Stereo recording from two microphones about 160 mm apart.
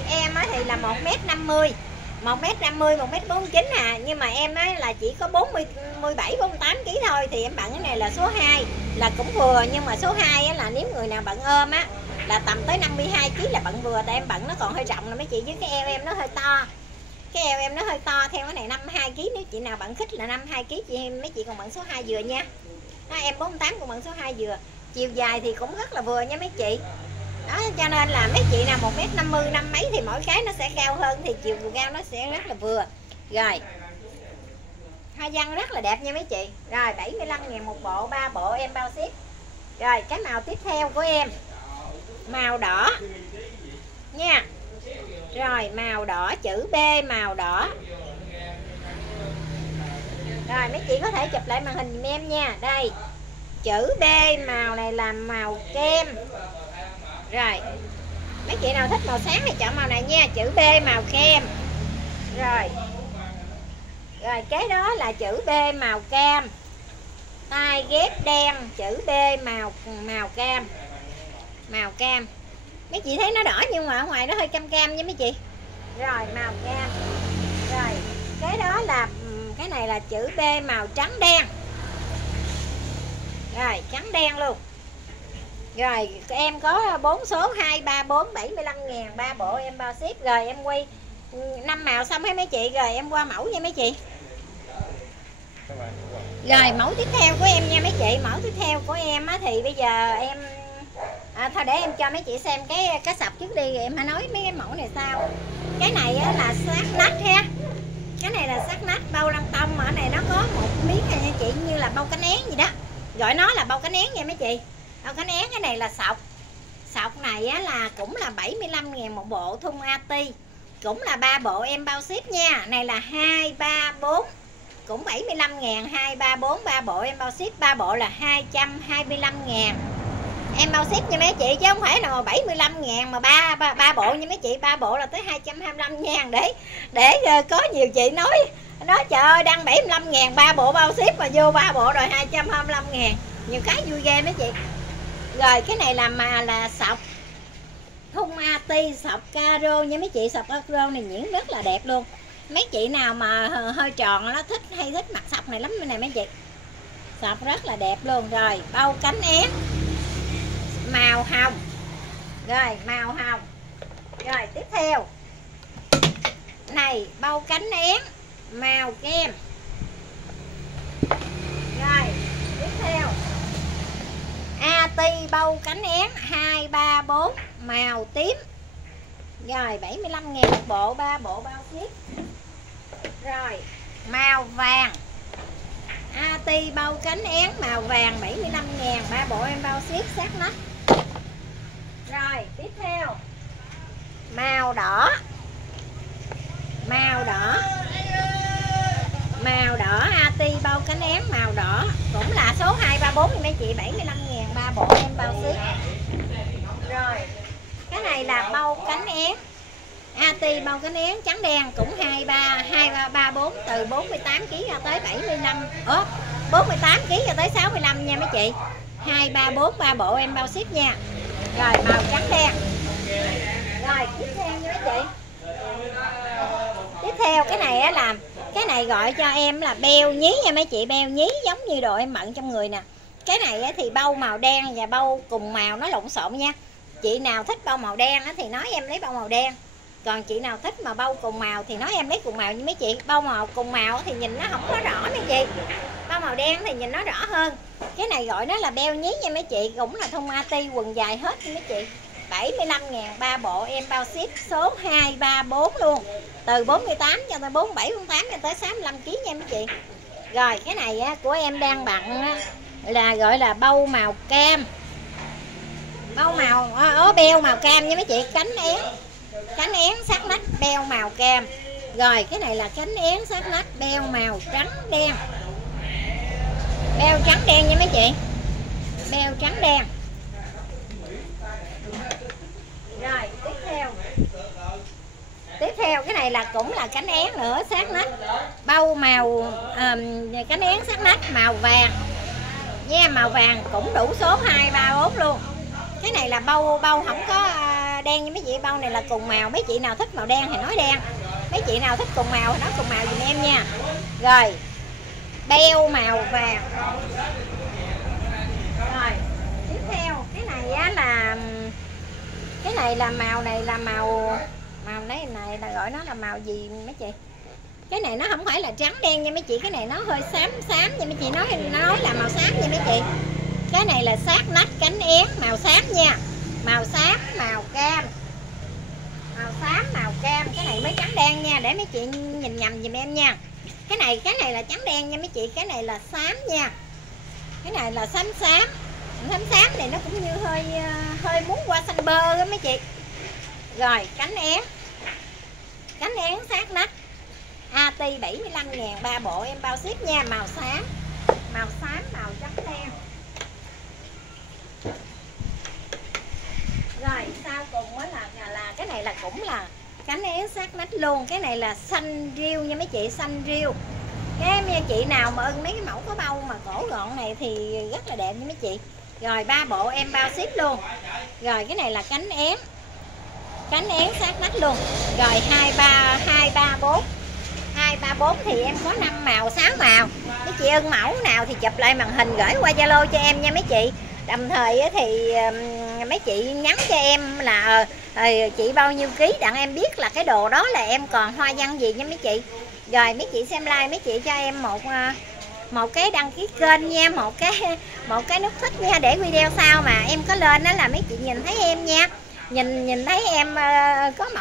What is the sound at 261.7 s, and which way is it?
Speech, 25° left (ahead or behind).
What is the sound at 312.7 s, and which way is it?
A child's voice, 15° left (ahead or behind).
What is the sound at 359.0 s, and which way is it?
A woman's voice, 10° left (ahead or behind).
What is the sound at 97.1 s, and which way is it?
A child's voice, 25° left (ahead or behind).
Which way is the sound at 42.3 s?
15° left (ahead or behind).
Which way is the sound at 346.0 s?
15° left (ahead or behind).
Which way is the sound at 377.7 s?
5° left (ahead or behind).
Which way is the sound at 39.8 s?
15° left (ahead or behind).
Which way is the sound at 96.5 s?
45° left (ahead or behind).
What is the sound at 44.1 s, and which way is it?
A woman's voice, 20° left (ahead or behind).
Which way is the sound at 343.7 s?
15° left (ahead or behind).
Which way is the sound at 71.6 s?
20° left (ahead or behind).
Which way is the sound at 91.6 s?
15° left (ahead or behind).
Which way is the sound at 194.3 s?
10° left (ahead or behind).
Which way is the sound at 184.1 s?
15° left (ahead or behind).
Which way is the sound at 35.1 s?
15° left (ahead or behind).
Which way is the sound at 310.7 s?
10° left (ahead or behind).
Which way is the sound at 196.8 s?
20° left (ahead or behind).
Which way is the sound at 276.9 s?
30° left (ahead or behind).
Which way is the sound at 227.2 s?
15° left (ahead or behind).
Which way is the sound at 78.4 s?
5° left (ahead or behind).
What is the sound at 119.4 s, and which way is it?
A woman's voice, 20° left (ahead or behind).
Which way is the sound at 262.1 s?
35° left (ahead or behind).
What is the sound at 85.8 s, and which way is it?
A woman's voice, 15° left (ahead or behind).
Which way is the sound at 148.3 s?
20° left (ahead or behind).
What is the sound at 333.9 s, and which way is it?
A woman's voice, 20° left (ahead or behind).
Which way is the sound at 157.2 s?
30° left (ahead or behind).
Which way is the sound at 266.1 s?
35° left (ahead or behind).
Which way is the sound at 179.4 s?
25° left (ahead or behind).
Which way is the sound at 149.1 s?
35° left (ahead or behind).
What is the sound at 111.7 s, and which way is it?
A child's voice, 20° left (ahead or behind).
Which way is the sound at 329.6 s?
10° left (ahead or behind).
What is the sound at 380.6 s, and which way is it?
A woman's voice, 10° left (ahead or behind).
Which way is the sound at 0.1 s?
15° left (ahead or behind).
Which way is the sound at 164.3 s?
15° left (ahead or behind).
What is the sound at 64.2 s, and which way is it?
A woman's voice, 5° left (ahead or behind).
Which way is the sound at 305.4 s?
30° left (ahead or behind).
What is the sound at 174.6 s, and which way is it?
A child's voice, 15° left (ahead or behind).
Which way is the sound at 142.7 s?
10° left (ahead or behind).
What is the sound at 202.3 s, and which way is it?
Speech, 15° left (ahead or behind).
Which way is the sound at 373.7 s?
25° left (ahead or behind).